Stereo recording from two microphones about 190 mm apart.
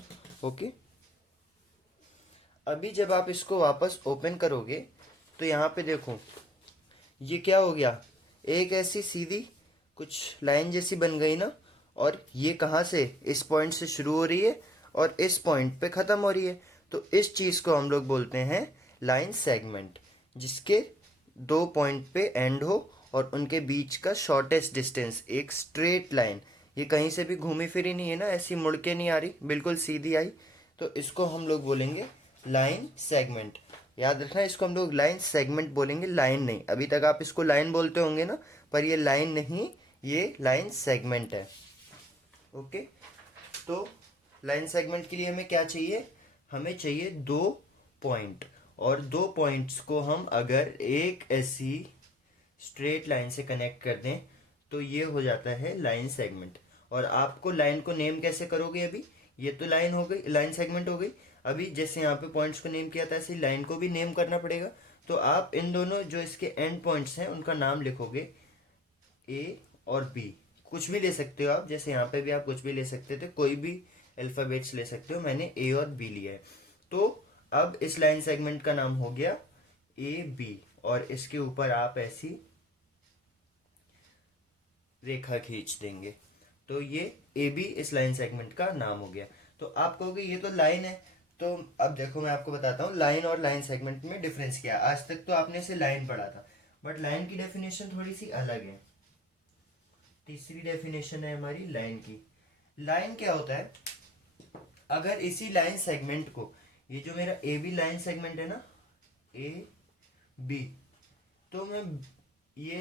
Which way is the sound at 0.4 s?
30° left (ahead or behind).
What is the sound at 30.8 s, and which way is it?
Speech, 25° left (ahead or behind).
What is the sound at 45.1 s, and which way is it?
Speech, 40° left (ahead or behind).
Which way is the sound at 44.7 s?
20° left (ahead or behind).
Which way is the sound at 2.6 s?
30° left (ahead or behind).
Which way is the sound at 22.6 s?
20° left (ahead or behind).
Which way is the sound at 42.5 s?
15° left (ahead or behind).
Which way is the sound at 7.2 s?
30° left (ahead or behind).